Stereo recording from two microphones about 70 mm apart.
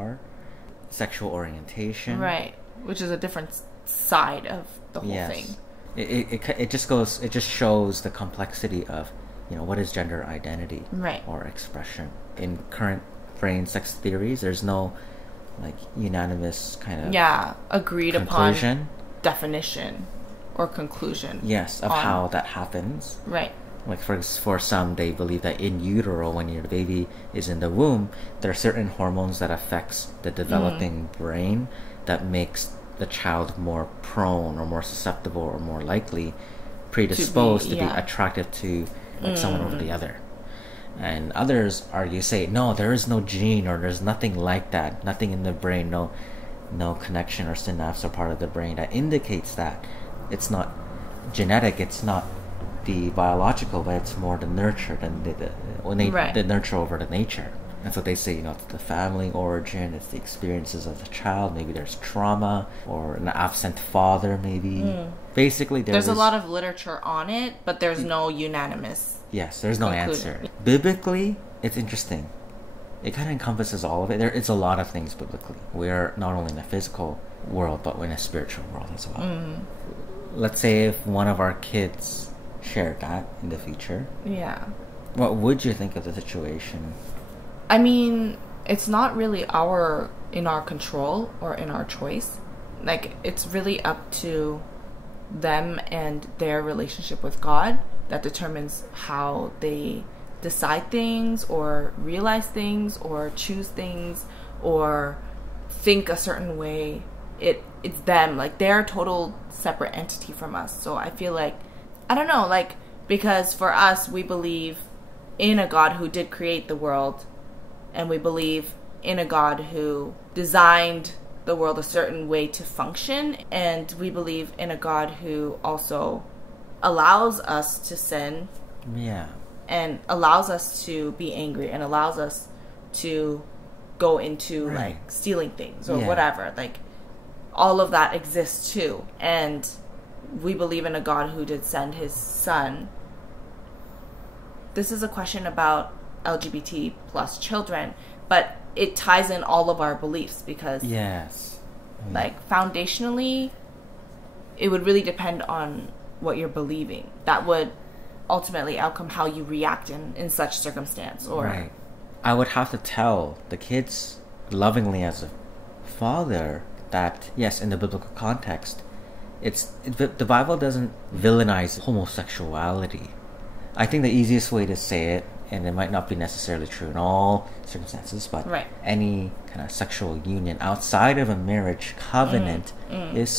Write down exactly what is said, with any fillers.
sexual orientation. Right, which is a different side of the whole yes. thing. It, it it it just goes. It just shows the complexity of, you know, what is gender identity, right, or expression. In current brain sex theories, there's no like unanimous kind of yeah agreed conclusion. upon definition or conclusion. Yes, of on, how that happens. Right. Like for for some, they believe that in utero, when your baby is in the womb, there are certain hormones that affects the developing mm. brain that makes the child more prone or more susceptible or more likely predisposed to be, to yeah. be attracted to like mm. someone over the other. And others argue, say, no, there is no gene, or there's nothing like that, nothing in the brain, no no connection or synapse or part of the brain that indicates that. It's not genetic, it's not the biological, but it's more the nurture than the, the, when they, right. the nurture over the nature. And so they say, you know, it's the family origin, it's the experiences of the child, maybe there's trauma or an absent father, maybe. Mm. Basically, there there's was, a lot of literature on it, but there's no unanimous. Yes, there's no conclusion. answer. Biblically, it's interesting. It kind of encompasses all of it. There, it's a lot of things biblically. We're not only in the physical world, but in a spiritual world as well. Mm. Let's say if one of our kids shared that in the future. Yeah. What would you think of the situation? I mean, it's not really our in our control or in our choice. Like, it's really up to them and their relationship with God that determines how they decide things or realize things or choose things or think a certain way. It it's them. Like, they're a total separate entity from us. So I feel like, I don't know, like, because for us, we believe in a God who did create the world, and we believe in a God who designed the world a certain way to function, and we believe in a God who also allows us to sin, yeah, and allows us to be angry, and allows us to go into right. like stealing things or yeah. whatever. Like, all of that exists too, and we believe in a God who did send his son. This is a question about L G B T plus children, but it ties in all of our beliefs because yes, mm. like, foundationally, it would really depend on what you're believing. That would ultimately outcome how you react in, in such circumstance. Or right. I would have to tell the kids lovingly as a father that yes, in the biblical context, it's it, the Bible doesn't villainize homosexuality. I think the easiest way to say it, and it might not be necessarily true in all circumstances, but right. any kind of sexual union outside of a marriage covenant mm, mm. is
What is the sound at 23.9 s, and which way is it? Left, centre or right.
Speech, centre.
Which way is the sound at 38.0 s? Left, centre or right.
Centre.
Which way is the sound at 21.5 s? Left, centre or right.
Centre.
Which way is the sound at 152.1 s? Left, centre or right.
Centre.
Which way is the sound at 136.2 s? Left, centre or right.
Centre.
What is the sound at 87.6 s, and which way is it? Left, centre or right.
A woman's voice, centre.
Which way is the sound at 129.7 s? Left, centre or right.
Centre.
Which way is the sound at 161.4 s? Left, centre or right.
Centre.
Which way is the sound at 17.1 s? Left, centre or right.
Centre.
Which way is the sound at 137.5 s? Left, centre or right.
Right.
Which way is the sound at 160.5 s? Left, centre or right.
Centre.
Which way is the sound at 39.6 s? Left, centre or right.
Centre.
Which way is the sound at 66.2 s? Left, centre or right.
Centre.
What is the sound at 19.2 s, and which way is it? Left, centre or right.
Speech, centre.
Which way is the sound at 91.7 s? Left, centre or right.
Centre.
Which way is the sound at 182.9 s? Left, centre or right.
Centre.